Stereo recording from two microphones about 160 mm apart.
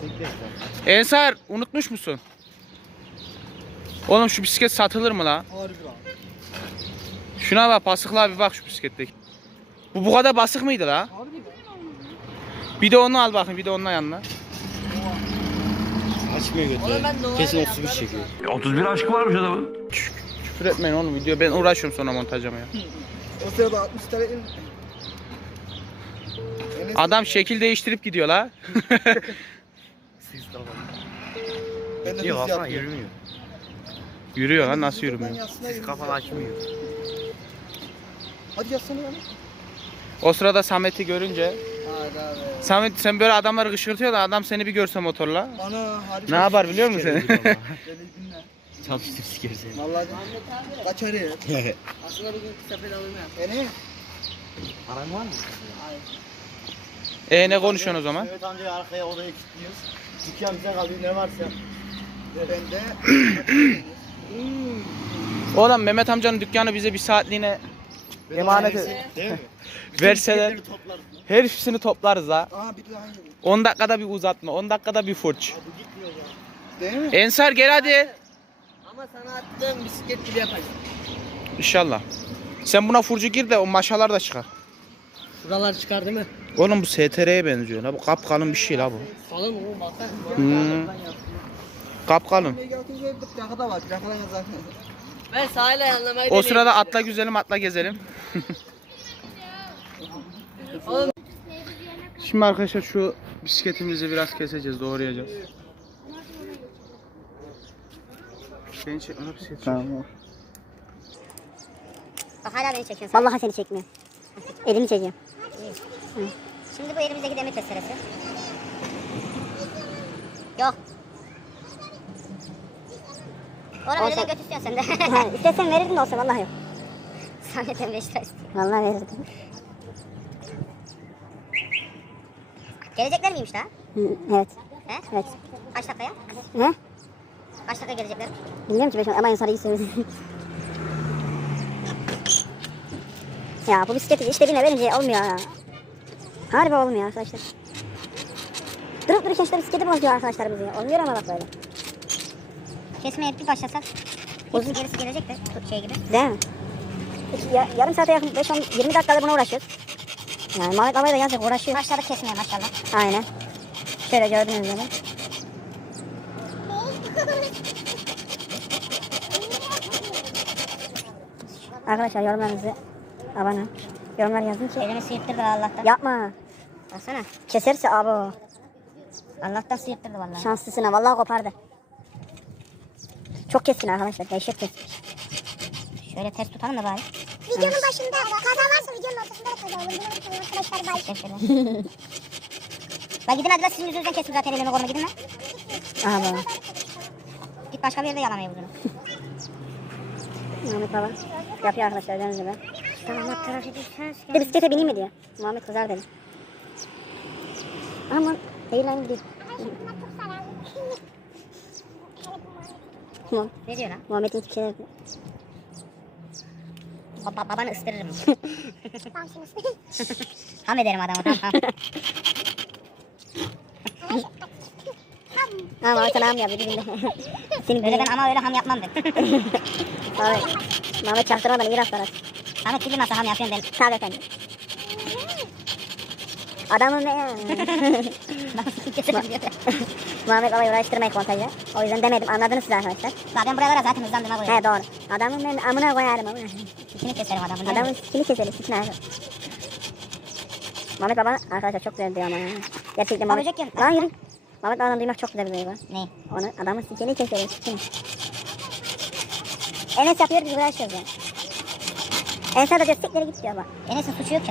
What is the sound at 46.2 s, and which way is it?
Speech, 20° left (ahead or behind).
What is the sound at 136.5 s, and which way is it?
Speech, 15° left (ahead or behind).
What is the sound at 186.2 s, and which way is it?
Speech, 5° left (ahead or behind).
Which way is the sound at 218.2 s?
20° left (ahead or behind).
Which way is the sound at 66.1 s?
5° left (ahead or behind).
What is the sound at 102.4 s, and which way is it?
Speech, 10° left (ahead or behind).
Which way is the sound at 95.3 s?
40° left (ahead or behind).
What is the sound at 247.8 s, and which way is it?
Speech, 10° left (ahead or behind).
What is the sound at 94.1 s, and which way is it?
Speech, 70° left (ahead or behind).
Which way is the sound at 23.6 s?
35° left (ahead or behind).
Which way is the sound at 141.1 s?
45° left (ahead or behind).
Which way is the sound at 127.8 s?
5° right (ahead or behind).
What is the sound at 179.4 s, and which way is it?
A woman's voice, 15° left (ahead or behind).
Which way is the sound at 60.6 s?
55° right (ahead or behind).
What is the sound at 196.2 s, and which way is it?
Speech, centre (ahead or behind).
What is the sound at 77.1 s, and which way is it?
Speech, centre (ahead or behind).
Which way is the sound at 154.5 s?
Centre (ahead or behind).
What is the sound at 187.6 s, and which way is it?
Speech, 25° right (ahead or behind).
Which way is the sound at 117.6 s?
40° left (ahead or behind).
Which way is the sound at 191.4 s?
20° left (ahead or behind).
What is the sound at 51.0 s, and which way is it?
Speech, 80° left.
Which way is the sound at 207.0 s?
35° left (ahead or behind).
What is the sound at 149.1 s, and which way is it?
Speech, 20° left (ahead or behind).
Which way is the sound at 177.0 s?
Centre (ahead or behind).